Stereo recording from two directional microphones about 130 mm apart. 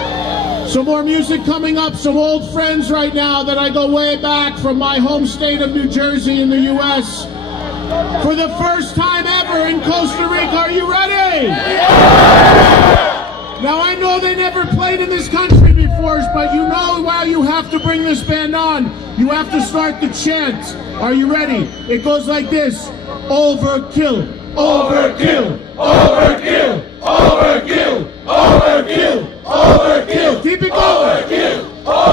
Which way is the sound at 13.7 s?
45° right (ahead or behind).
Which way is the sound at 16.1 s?
40° right (ahead or behind).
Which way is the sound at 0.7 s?
30° right (ahead or behind).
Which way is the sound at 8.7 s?
40° right (ahead or behind).